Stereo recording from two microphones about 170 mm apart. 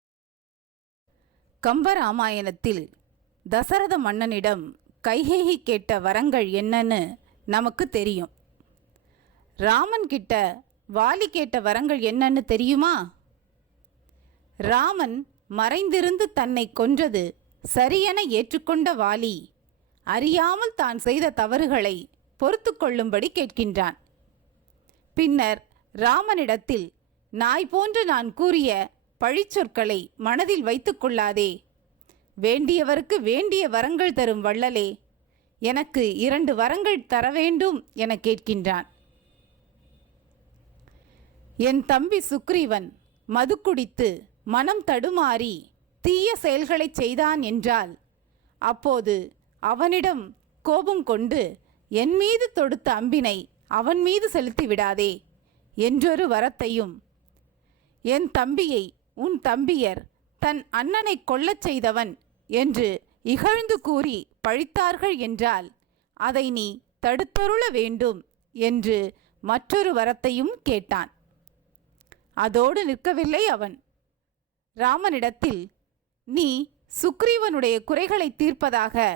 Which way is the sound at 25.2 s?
60° right (ahead or behind).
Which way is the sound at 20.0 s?
60° right (ahead or behind).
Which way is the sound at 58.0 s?
70° right (ahead or behind).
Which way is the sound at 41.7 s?
50° right (ahead or behind).